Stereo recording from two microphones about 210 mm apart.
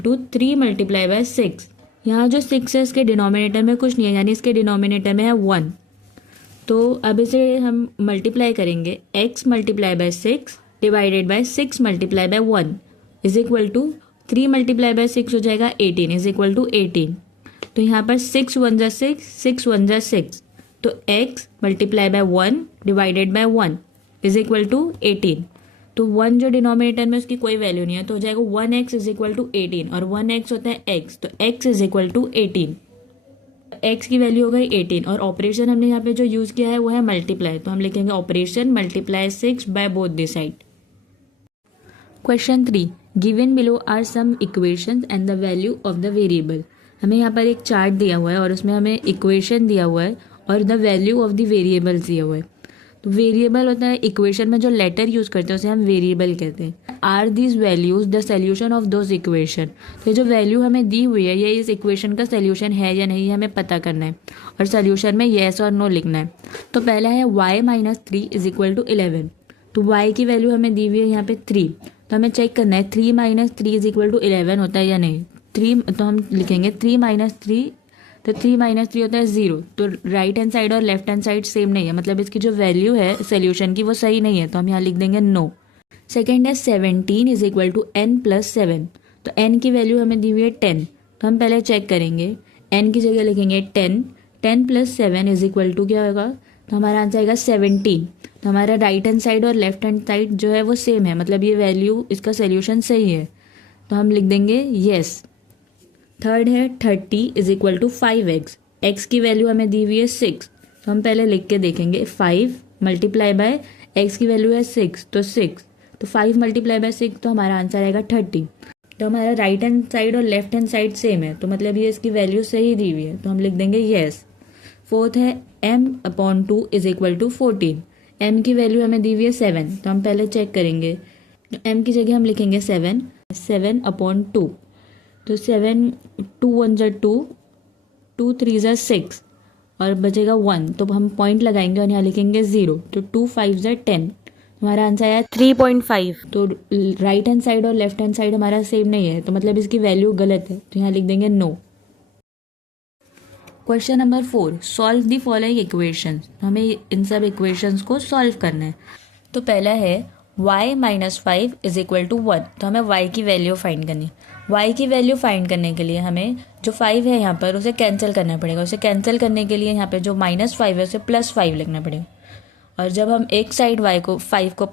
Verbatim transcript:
To three multiply by six. यहाँ जो six है इसके डिनोमिनेटर में कुछ नहीं है, यानी इसके डिनोमिनेटर में है वन। तो अब इसे हम मल्टीप्लाई करेंगे, x multiply by six divided by six multiply by one is equal to three multiply by six हो जाएगा eighteen is equal to eighteen. तो यहाँ पर सिक्स वन जा सिक्स, सिक्स वन जा सिक्स, तो x multiply by one divided by one is equal to eighteen. तो one जो डिनोमिनेटर में उसकी कोई वैल्यू नहीं है, तो हो जाएगा one x is equal to eighteen, और वन एक्स होता है x, तो x is equal to eighteen. x की वैल्यू हो गई एटीन, और ऑपरेशन हमने यहाँ पे जो यूज किया है वो है मल्टीप्लाई, तो हम लिखेंगे operation multiply six by both the side. Question three, given below are some equations and the value of the variable. हमें यहाँ पर एक चार्ट दिया हुआ है और उसमें हमें इक्वेशन दिया हुआ है और the value of the variables दिया हुआ है। तो वेरिएबल होता है, इक्वेशन में जो लेटर यूज करते हैं उसे हम वेरिएबल कहते हैं। Are these values the solution of those equation. तो ये जो वैल्यू हमें दी हुई है ये इस इक्वेशन का सोल्यूशन है या नहीं हमें पता करना है, और सोल्यूशन में येस और नो लिखना है। तो पहला है Y minus three is equal to eleven. तो वाई की वैल्यू हमें दी हुई है यहाँ पे थ्री, तो हमें चेक करना है three minus three is equal to eleven होता है या नहीं। थ्री तो हम लिखेंगे थ्री माइनस थ्री, तो थ्री माइनस थ्री होता है जीरो। तो राइट हैंड साइड और लेफ्ट हैंड साइड सेम नहीं है, मतलब इसकी जो वैल्यू है सोल्यूशन की वो सही नहीं है, तो हम यहाँ लिख देंगे नो। सेकेंड है seventeen is equal to N plus seven. तो एन की वैल्यू हमें दी हुई है टेन, तो हम पहले चेक करेंगे, एन की जगह लिखेंगे ten, ten plus seven is equal to क्या होगा, तो हमारा आंसर आएगा सेवनटीन। तो हमारा राइट हैंड साइड और लेफ्ट हैंड साइड जो है वो सेम है, मतलब ये वैल्यू इसका सोल्यूशन सही है, तो हम लिख देंगे येस। थर्ड है thirty is equal to five x. X की वैल्यू हमें दी हुई है सिक्स, तो हम पहले लिख के देखेंगे फाइव मल्टीप्लाई बाय एक्स की वैल्यू है सिक्स, तो सिक्स, तो फाइव मल्टीप्लाई बाय सिक्स, तो हमारा आंसर आएगा थर्टी। तो हमारा राइट हैंड साइड और लेफ्ट हैंड साइड सेम है, तो मतलब ये इसकी वैल्यू सही दी हुई है, तो हम लिख देंगे येस। फोर्थ है M upon two is equal to fourteen. M की वैल्यू हमें दी हुई है सेवन, तो हम पहले चेक करेंगे, एम की जगह हम लिखेंगे सेवन, सेवन अपॉन टू, तो सेवन टू वन ज़ा टू, टू थ्री ज़ा सिक्स, और बचेगा वन, तो हम पॉइंट लगाएंगे और यहाँ लिखेंगे ज़ीरो, तो टू फाइव ज़ा टेन, हमारा आंसर आया थ्री पॉइंट फाइव। तो राइट हैंड साइड और लेफ्ट हैंड साइड हमारा सेम नहीं है, तो मतलब इसकी वैल्यू गलत है, तो यहाँ लिख देंगे no. Question number four, solve the following equations. हमें इन सब इक्वेशंस को सॉल्व करना है। तो पहला है y minus five is equal to one, तो हमें y की वैल्यू फाइंड करनी है। y की वैल्यू फाइंड करने के लिए हमें जो फाइव है यहाँ पर उसे कैंसिल करना पड़ेगा। उसे कैंसिल करने के लिए यहाँ पे जो माइनस फाइव है उसे प्लस फाइव लिखना पड़ेगा, और जब हम एक साइड y को फाइव को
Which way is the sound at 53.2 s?
90° left.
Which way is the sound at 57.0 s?
45° left (ahead or behind).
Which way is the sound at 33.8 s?
35° left (ahead or behind).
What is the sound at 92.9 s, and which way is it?
Speech, 45° left (ahead or behind).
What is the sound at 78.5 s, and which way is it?
A woman's voice, 50° left (ahead or behind).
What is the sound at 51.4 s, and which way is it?
Speech, 90° left.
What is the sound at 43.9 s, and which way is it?
Speech, 80° left.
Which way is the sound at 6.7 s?
35° left (ahead or behind).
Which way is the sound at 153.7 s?
40° left (ahead or behind).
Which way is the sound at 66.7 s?
90° left.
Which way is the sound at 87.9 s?
90° left.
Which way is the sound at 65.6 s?
50° left (ahead or behind).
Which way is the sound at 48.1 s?
50° left (ahead or behind).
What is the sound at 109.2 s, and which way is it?
Speech, 50° left (ahead or behind).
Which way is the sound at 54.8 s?
90° left.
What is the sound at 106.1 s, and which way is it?
Speech, 50° left (ahead or behind).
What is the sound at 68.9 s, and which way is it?
Speech, 90° left.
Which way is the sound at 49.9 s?
50° left (ahead or behind).